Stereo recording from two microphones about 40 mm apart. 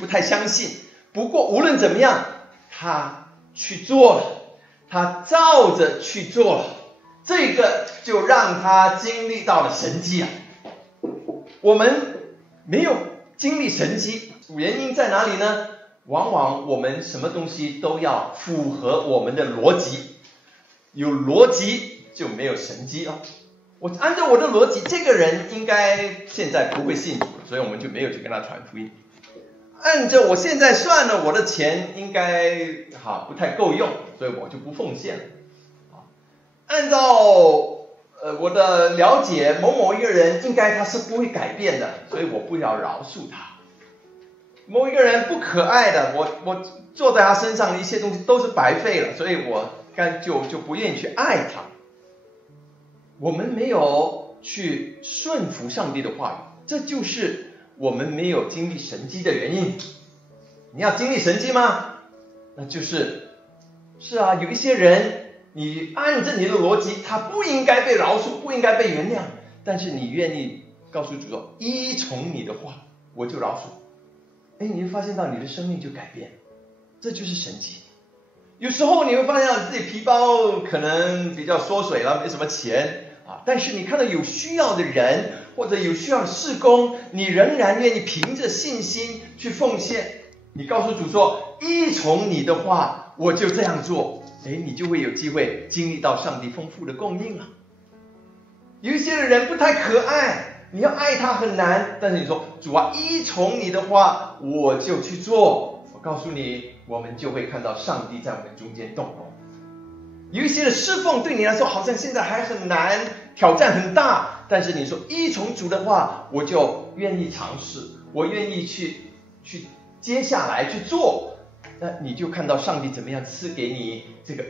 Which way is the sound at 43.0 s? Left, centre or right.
Right.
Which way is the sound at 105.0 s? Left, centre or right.
Centre.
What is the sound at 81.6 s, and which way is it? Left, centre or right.
A man's voice, centre.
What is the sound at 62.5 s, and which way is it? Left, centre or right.
Speech, right.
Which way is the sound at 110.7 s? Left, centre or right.
Centre.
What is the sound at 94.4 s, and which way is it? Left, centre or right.
Speech, right.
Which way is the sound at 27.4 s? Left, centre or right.
Right.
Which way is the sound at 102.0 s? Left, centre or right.
Right.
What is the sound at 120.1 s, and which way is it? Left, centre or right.
Speech, right.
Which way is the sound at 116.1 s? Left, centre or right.
Right.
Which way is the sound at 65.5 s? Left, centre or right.
Right.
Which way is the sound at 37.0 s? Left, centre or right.
Centre.